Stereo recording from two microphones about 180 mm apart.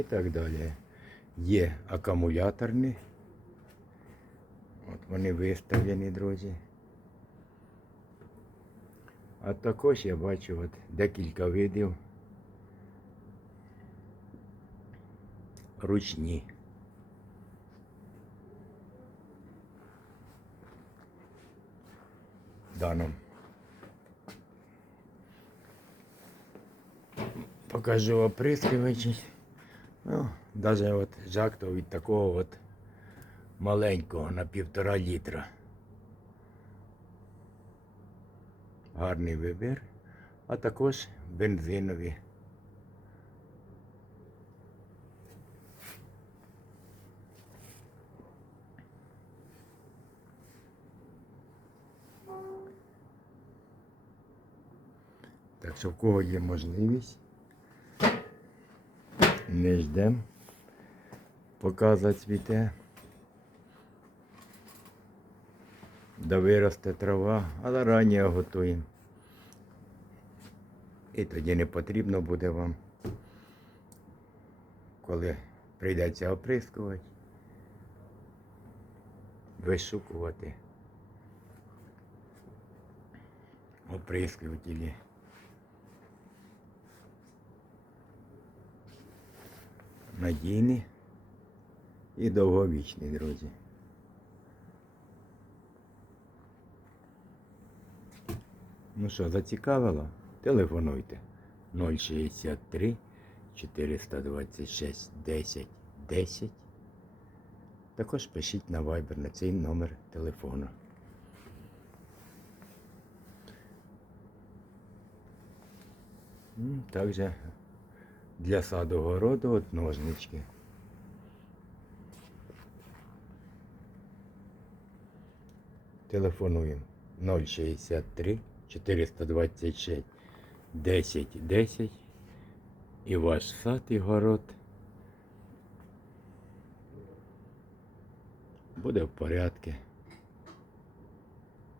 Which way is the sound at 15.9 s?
10° right (ahead or behind).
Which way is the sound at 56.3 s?
25° right (ahead or behind).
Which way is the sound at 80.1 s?
5° right (ahead or behind).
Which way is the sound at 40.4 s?
10° right (ahead or behind).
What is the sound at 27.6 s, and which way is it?
Speech, 5° right (ahead or behind).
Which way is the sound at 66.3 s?
5° right (ahead or behind).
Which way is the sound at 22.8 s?
5° right (ahead or behind).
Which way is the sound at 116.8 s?
5° left (ahead or behind).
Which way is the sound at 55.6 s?
5° right (ahead or behind).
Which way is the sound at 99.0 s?
5° left (ahead or behind).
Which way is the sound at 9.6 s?
5° right (ahead or behind).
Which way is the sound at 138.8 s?
Centre (ahead or behind).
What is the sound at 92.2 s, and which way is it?
Speech, centre (ahead or behind).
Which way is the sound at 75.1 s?
Centre (ahead or behind).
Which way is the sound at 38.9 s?
15° right (ahead or behind).